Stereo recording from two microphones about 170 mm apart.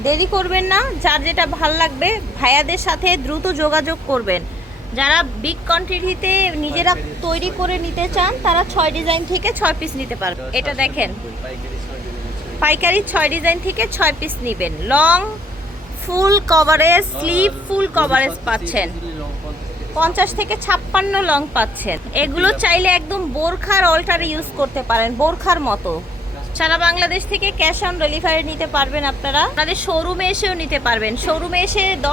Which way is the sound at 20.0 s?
10° right (ahead or behind).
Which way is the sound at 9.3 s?
15° right (ahead or behind).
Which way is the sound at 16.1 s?
20° right (ahead or behind).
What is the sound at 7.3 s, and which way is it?
Speech, 35° right (ahead or behind).